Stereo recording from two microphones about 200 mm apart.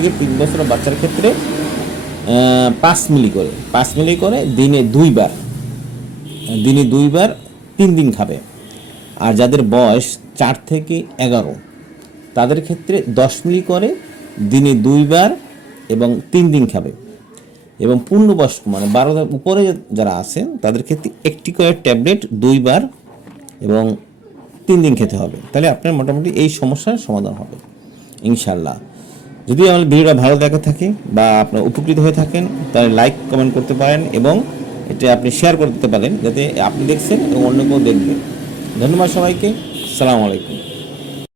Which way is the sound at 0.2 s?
25° right (ahead or behind).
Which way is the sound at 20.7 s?
35° right (ahead or behind).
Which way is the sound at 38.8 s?
25° right (ahead or behind).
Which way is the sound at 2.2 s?
25° right (ahead or behind).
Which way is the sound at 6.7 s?
25° right (ahead or behind).